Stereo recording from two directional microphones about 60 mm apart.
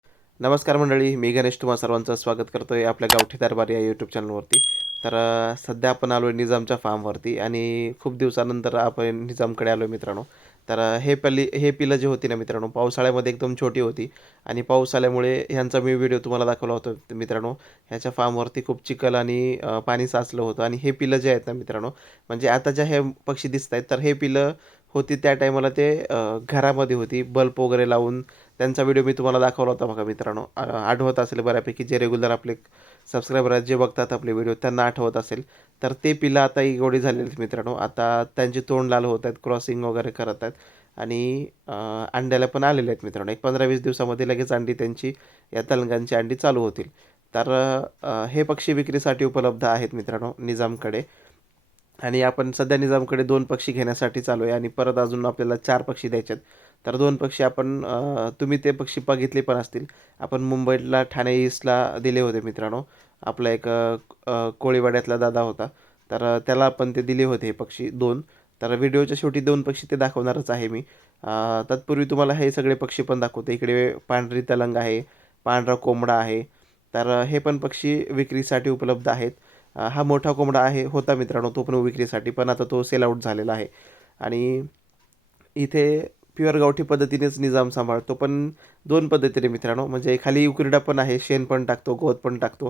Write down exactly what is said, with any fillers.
नमस्कार मंडळी, मी गणेश तुम्हा सर्वांचं स्वागत करतो आहे आपल्या गावठी दरबार या यूट्यूब चॅनलवरती. तर अ, सध्या आपण आलो आहे निजामच्या फार्मवरती आणि खूप दिवसानंतर आपण निजामकडे आलो आहे मित्रांनो. तर अ, हे पल्ली हे पिलं जी होती ना मित्रांनो, पावसाळ्यामध्ये एकदम छोटी होती आणि पाऊस आल्यामुळे ह्यांचा मी व्हिडिओ तुम्हाला दाखवला होता तर मित्रांनो. ह्याच्या फार्मवरती खूप चिखल आणि अ, पाणी साचलं होतं आणि हे पिलं जे आहेत ना मित्रांनो, म्हणजे आता जे हे पक्षी दिसत आहेत तर हे पिलं होती त्या टायमाला ते अ, घरामध्ये होती, बल्ब वगैरे लावून त्यांचा व्हिडिओ मी तुम्हाला दाखवला होता बघा मित्रांनो. आ आठवत असेल बऱ्यापैकी, जे रेग्युलर आपले सबस्क्रायबर आहेत, जे बघतात आपले व्हिडिओ त्यांना आठवत असेल. तर ते पिलं आता एवढी झालेली आहेत मित्रांनो. आता त्यांचे तोंड लाल होत आहेत, क्रॉसिंग वगैरे करत आहेत आणि अ, अंड्याला पण आलेले आहेत मित्रांनो. एक पंधरा वीस दिवसामध्ये लगेच अंडी त्यांची या तलंगांची अंडी चालू होतील. तर अ, हे पक्षी विक्रीसाठी उपलब्ध आहेत मित्रांनो निजामकडे. आणि आपण सध्या निजामकडे दोन पक्षी घेण्यासाठी चालू आहे आणि परत अजून आपल्याला चार पक्षी द्यायचे आहेत. तर दोन पक्षी आपण अ, तुम्ही ते पक्षी बघितले पण असतील. आपण मुंबईला ठाणे ईस्टला दिले होते मित्रांनो. आपला एक अ, अ, कोळीवाड्यातला दादा होता, तर अ, त्याला आपण ते दिले होते हे पक्षी दोन. तर व्हिडिओच्या शेवटी दोन पक्षी ते दाखवणारच आहे मी. अ, तत्पूर्वी तुम्हाला हे सगळे पक्षी पण दाखवते. इकडे पांढरी तलंग आहे, पांढरा कोंबडा आहे. तर अ, हे पण पक्षी विक्रीसाठी उपलब्ध आहेत. अ, हा मोठा कोंबडा आहे होता मित्रांनो, तो पण विक्रीसाठी, पण आता तो सेल आऊट झालेला आहे. आणि इथे प्युअर गावठी पद्धतीनेच निजाम सांभाळतो, पण दोन पद्धतीने मित्रांनो. म्हणजे खाली उकिरडा पण आहे, शेण पण टाकतो, गवत पण टाकतो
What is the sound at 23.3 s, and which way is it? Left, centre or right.
Speech, centre.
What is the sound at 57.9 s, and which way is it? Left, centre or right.
Speech, right.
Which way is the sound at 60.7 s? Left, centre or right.
Right.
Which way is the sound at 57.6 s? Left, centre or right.
Centre.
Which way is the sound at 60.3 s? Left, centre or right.
Centre.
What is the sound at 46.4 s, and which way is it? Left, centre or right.
Speech, right.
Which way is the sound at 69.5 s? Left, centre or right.
Right.